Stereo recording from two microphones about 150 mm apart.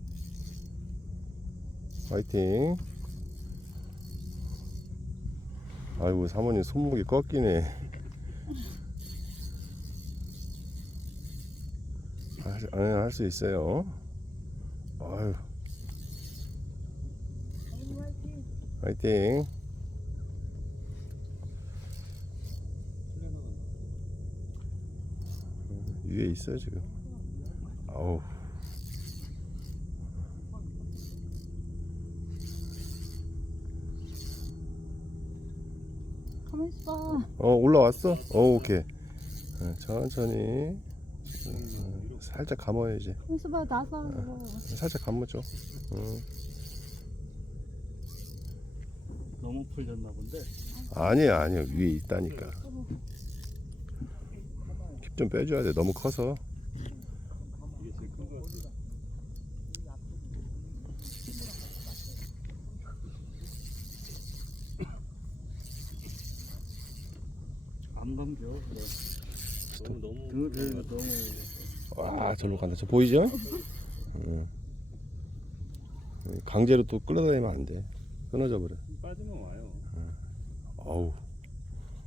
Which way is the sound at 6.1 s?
20° right (ahead or behind).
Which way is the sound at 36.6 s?
25° right (ahead or behind).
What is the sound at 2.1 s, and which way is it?
Speech, 20° right (ahead or behind).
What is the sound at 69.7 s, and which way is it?
Speech, 70° right (ahead or behind).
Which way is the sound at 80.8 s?
35° right (ahead or behind).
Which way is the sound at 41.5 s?
50° right (ahead or behind).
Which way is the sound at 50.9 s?
Centre (ahead or behind).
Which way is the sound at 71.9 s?
45° right (ahead or behind).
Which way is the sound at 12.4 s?
25° right (ahead or behind).